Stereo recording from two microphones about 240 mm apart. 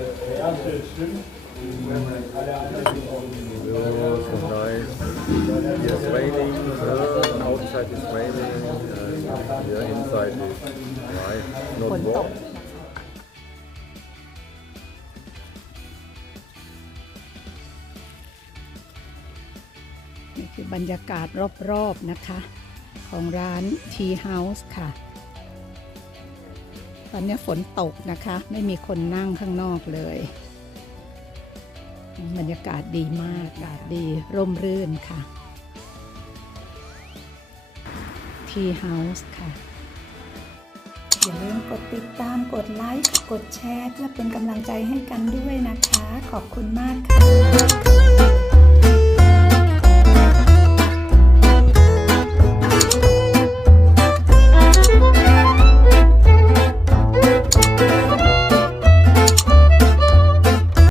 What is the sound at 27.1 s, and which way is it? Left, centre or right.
Speech, left.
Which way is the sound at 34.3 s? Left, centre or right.
Centre.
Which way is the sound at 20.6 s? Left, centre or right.
Left.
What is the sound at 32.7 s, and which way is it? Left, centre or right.
Speech, left.